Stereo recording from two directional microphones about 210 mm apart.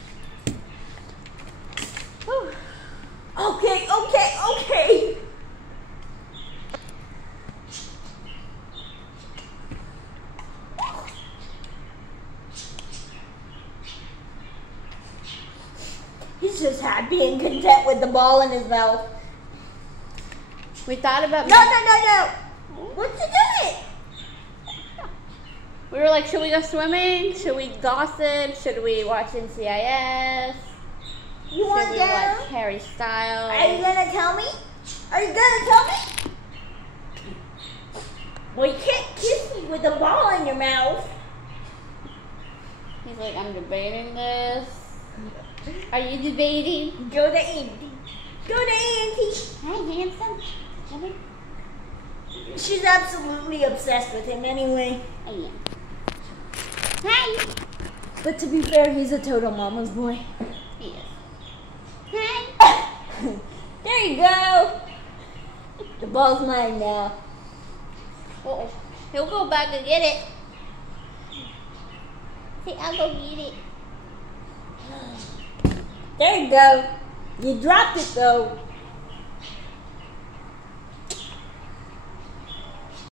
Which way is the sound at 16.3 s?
15° left (ahead or behind).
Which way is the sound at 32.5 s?
5° right (ahead or behind).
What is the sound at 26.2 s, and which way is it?
A woman's voice, 10° right (ahead or behind).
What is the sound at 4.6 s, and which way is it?
A woman's voice, 15° left (ahead or behind).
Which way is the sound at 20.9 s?
10° right (ahead or behind).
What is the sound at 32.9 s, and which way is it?
A woman's voice, 15° right (ahead or behind).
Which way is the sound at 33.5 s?
15° left (ahead or behind).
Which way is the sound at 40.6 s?
45° left (ahead or behind).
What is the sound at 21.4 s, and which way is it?
A woman's voice, 15° left (ahead or behind).